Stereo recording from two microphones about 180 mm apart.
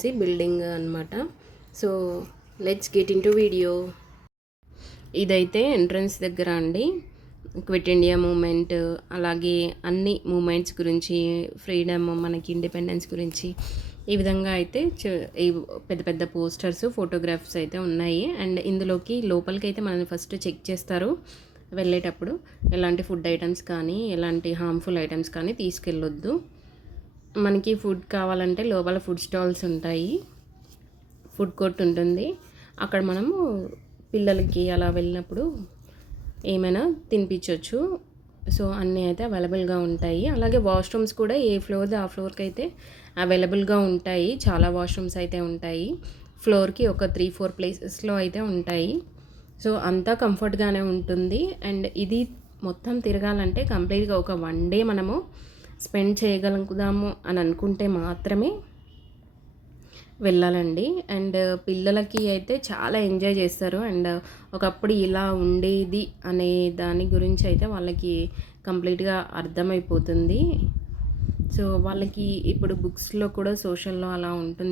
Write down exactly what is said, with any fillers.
Building అన్నమాట. So let's get in to video. ఇదైతే entrance దగ్గర అండి. క్విట్ ఇండియా మూమెంట్, అలాగే అన్ని మూమెంట్స్ గురించి, ఫ్రీడమ్, మనకి ఇండిపెండెన్స్ గురించి ఈ విధంగా అయితే ఈ పెద్ద పెద్ద పోస్టర్స్, ఫోటోగ్రాఫ్స్ అయితే ఉన్నాయి. అండ్ ఇందులోకి లోపలికి అయితే మనల్ని ఫస్ట్ చెక్ చేస్తారు. వెళ్ళేటప్పుడు ఎలాంటి ఫుడ్ ఐటమ్స్ కానీ ఎలాంటి హార్మ్ఫుల్ ఐటమ్స్ కానీ తీసుకెళ్ళొద్దు. మనకి ఫుడ్ కావాలంటే లోపల ఫుడ్ స్టాల్స్ ఉంటాయి, ఫుడ్ కోర్ట్ ఉంటుంది. అక్కడ మనము పిల్లలకి అలా వెళ్ళినప్పుడు ఏమైనా తినిపించవచ్చు. సో అన్నీ అయితే అవైలబుల్గా ఉంటాయి. అలాగే వాష్రూమ్స్ కూడా ఏ ఫ్లోర్ది ఆ ఫ్లోర్కి అయితే అవైలబుల్గా ఉంటాయి. చాలా వాష్రూమ్స్ అయితే ఉంటాయి. ఫ్లోర్కి ఒక త్రీ ఫోర్ ప్లేసెస్లో అయితే ఉంటాయి. సో అంతా కంఫర్ట్గానే ఉంటుంది. అండ్ ఇది మొత్తం తిరగాలంటే కంప్లీట్గా ఒక వన్ డే మనము స్పెండ్ చేయగలుగుదాము అని అనుకుంటే మాత్రమే వెళ్ళాలండి. అండ్ పిల్లలకి అయితే చాలా ఎంజాయ్ చేస్తారు. అండ్ ఒకప్పుడు ఇలా ఉండేది అనే దాని గురించి అయితే వాళ్ళకి కంప్లీట్గా అర్థమైపోతుంది. సో వాళ్ళకి ఇప్పుడు బుక్స్లో కూడా సోషల్లో అలా ఉంటుంది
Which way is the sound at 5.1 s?
5° right (ahead or behind).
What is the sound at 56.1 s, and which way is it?
Speech, 10° right (ahead or behind).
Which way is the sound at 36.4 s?
5° right (ahead or behind).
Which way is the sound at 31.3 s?
5° right (ahead or behind).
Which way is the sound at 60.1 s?
10° right (ahead or behind).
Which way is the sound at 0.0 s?
15° right (ahead or behind).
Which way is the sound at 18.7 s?
5° right (ahead or behind).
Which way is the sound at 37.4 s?
5° right (ahead or behind).